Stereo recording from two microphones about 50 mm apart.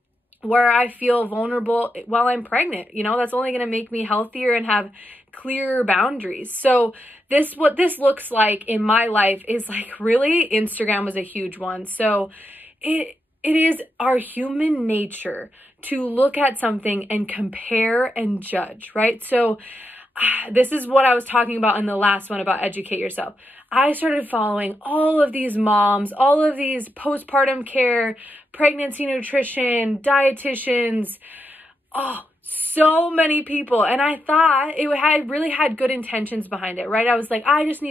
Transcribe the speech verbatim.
where I feel vulnerable while I'm pregnant. You know, that's only going to make me healthier and have clearer boundaries. So this, what this looks like in my life is like, really, Instagram was a huge one. So it, it is our human nature to look at something and compare and judge, right? So uh, this is what I was talking about in the last one about educate yourself. I started following all of these moms, all of these postpartum care, pregnancy nutrition, dietitians, oh, so many people. And I thought it had really had good intentions behind it, right? I was like, I just need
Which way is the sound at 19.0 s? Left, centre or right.
Left.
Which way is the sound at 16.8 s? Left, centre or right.
Right.